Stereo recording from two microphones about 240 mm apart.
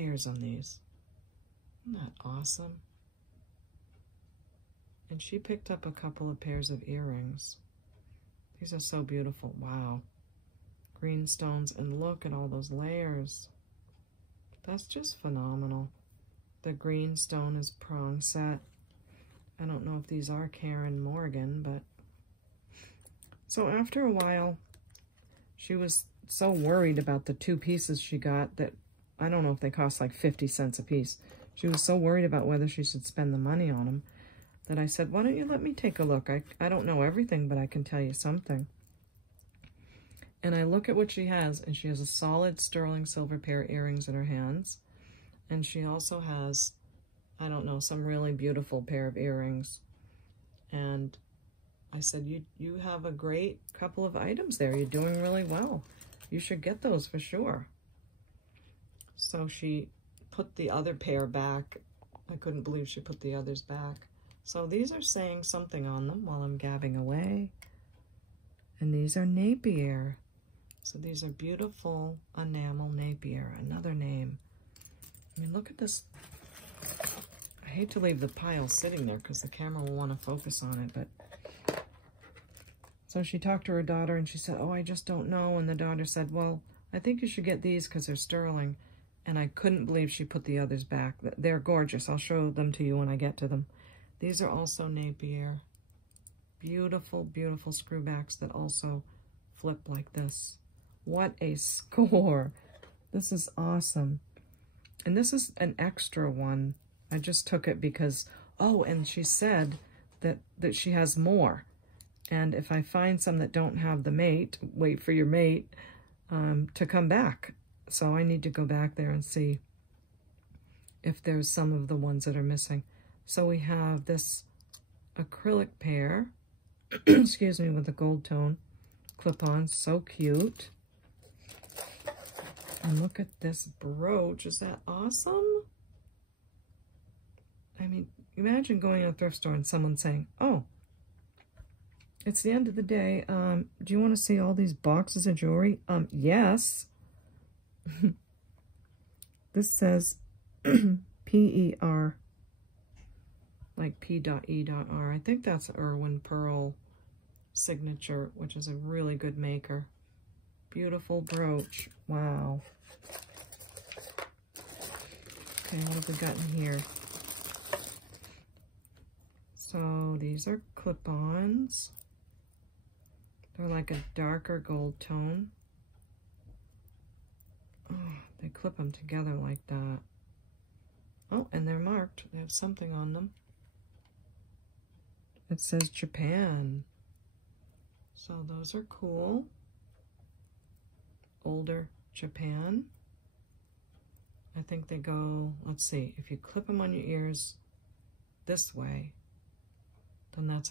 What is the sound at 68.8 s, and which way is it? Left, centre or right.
Speech, right.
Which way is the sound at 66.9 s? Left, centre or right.
Right.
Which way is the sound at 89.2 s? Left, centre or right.
Right.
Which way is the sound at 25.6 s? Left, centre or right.
Right.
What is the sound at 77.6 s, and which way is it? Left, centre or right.
Speech, right.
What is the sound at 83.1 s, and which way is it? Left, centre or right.
Speech, right.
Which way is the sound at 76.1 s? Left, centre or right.
Centre.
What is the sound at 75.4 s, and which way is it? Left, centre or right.
Speech, right.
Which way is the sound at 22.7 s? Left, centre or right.
Right.